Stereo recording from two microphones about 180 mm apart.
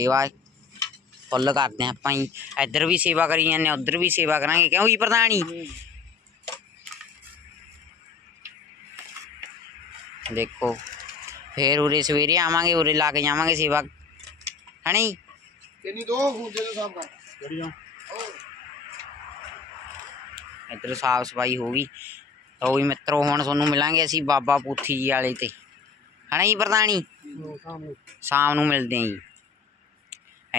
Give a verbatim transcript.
सेवा फुल करते हैं आपां ही, इधर भी सेवा करी जाने, उधर भी सेवा करांगे, क्यों जी प्रधान जी। देखो फिर उरे सवेरे आवांगे, उरे ला के जावांगे सेवा, है नहीं इधर साफ सफाई होगी। तो भी मित्रों हुण तुहानूं मिलांगे असीं बाबा पूथी जी वाले ते, है ना जी प्रधान जी, शाम नूं मिलते हैं जी।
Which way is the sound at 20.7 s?
15° right (ahead or behind).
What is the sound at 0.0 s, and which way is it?
Speech, 20° right (ahead or behind).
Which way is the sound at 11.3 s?
20° right (ahead or behind).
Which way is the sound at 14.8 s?
15° right (ahead or behind).